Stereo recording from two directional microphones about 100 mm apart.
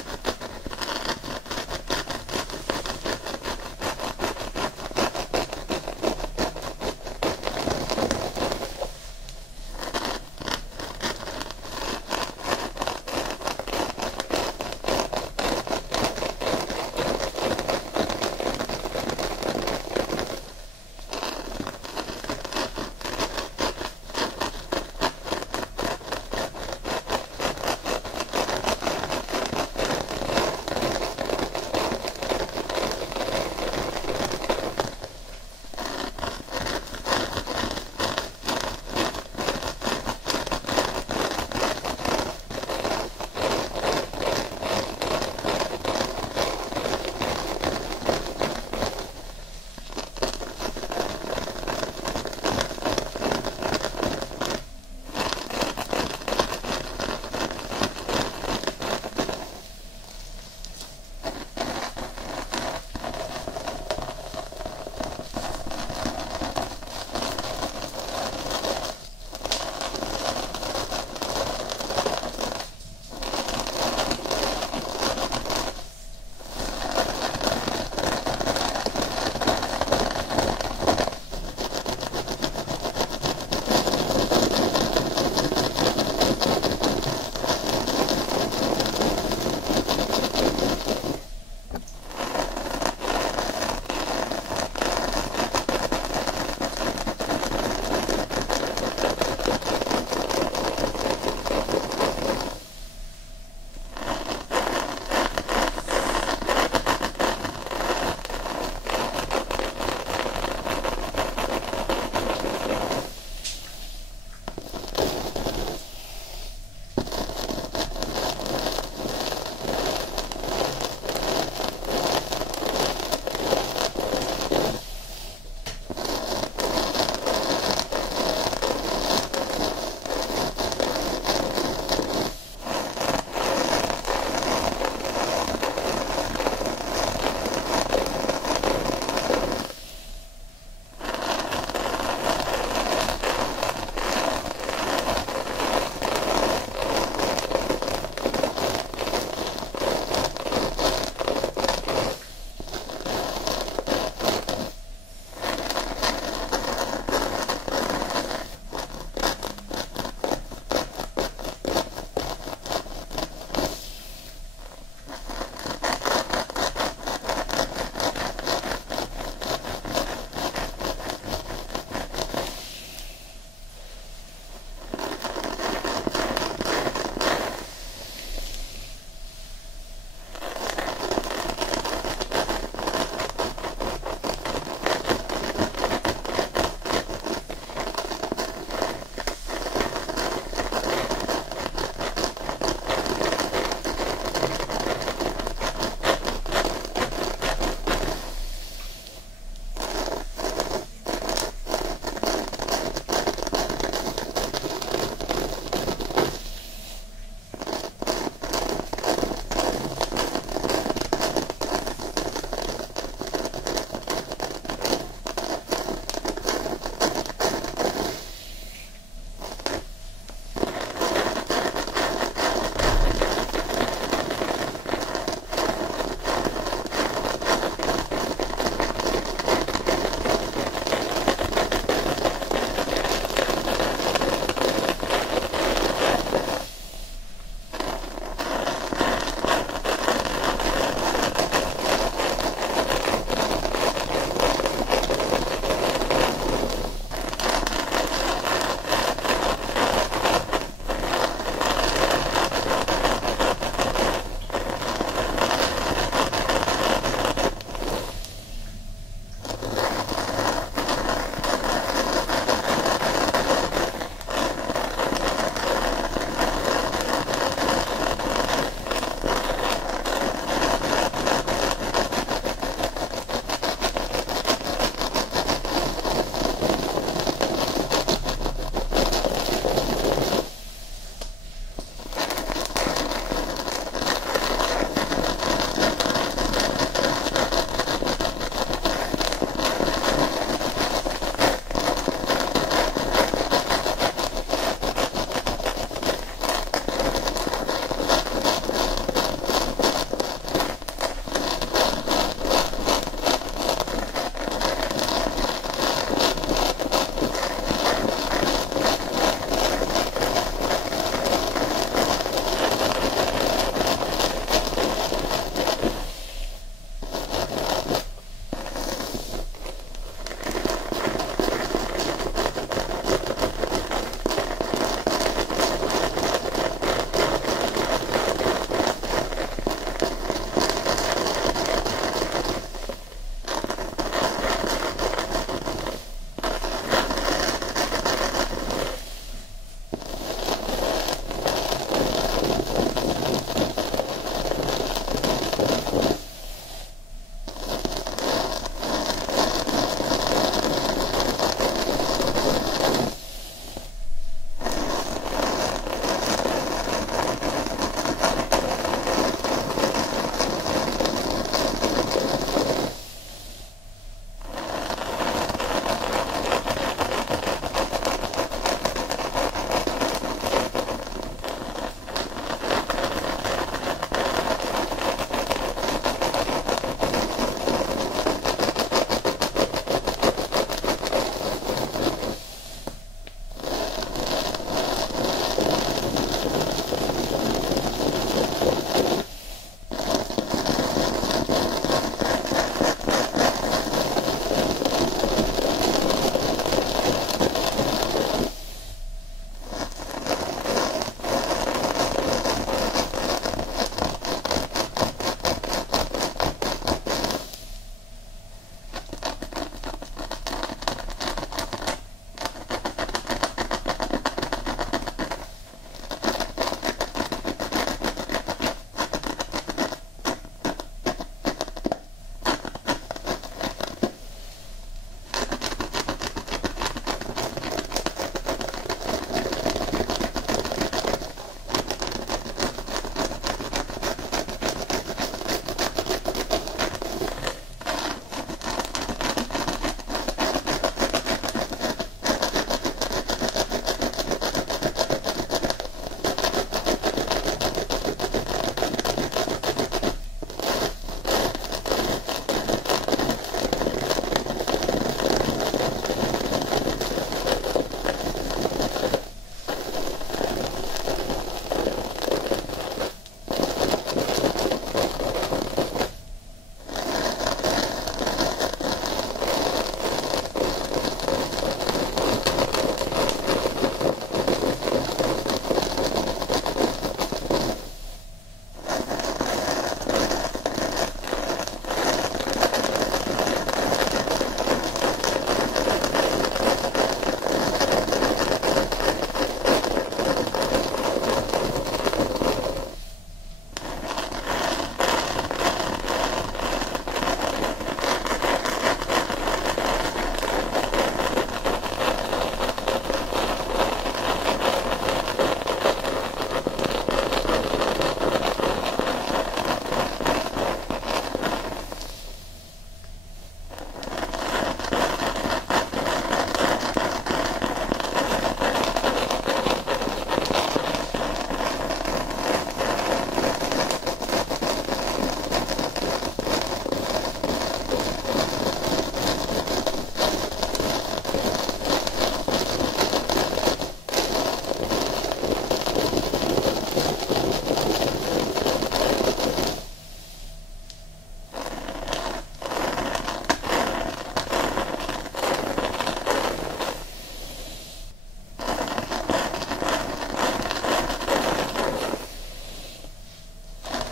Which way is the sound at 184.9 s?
20° right (ahead or behind).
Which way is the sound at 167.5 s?
35° left (ahead or behind).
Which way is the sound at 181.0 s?
25° right (ahead or behind).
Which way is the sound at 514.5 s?
Centre (ahead or behind).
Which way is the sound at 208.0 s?
35° right (ahead or behind).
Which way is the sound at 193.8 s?
35° right (ahead or behind).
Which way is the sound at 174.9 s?
25° right (ahead or behind).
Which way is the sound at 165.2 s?
25° left (ahead or behind).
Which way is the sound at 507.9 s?
Centre (ahead or behind).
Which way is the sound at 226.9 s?
35° right (ahead or behind).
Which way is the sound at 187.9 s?
35° right (ahead or behind).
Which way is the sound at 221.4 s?
30° right (ahead or behind).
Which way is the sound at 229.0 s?
35° right (ahead or behind).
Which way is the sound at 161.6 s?
50° left (ahead or behind).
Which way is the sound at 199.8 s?
30° right (ahead or behind).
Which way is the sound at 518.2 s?
Centre (ahead or behind).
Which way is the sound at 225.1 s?
30° right (ahead or behind).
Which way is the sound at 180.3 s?
5° right (ahead or behind).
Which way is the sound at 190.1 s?
30° right (ahead or behind).